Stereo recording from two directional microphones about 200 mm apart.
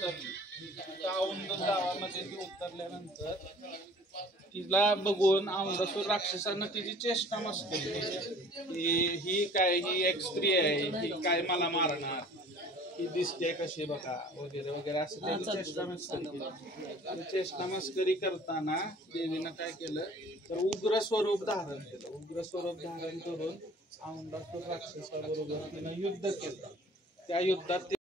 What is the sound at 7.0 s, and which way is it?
Speech, 30° left (ahead or behind).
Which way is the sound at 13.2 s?
40° left (ahead or behind).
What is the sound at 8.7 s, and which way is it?
A man's voice, 45° left (ahead or behind).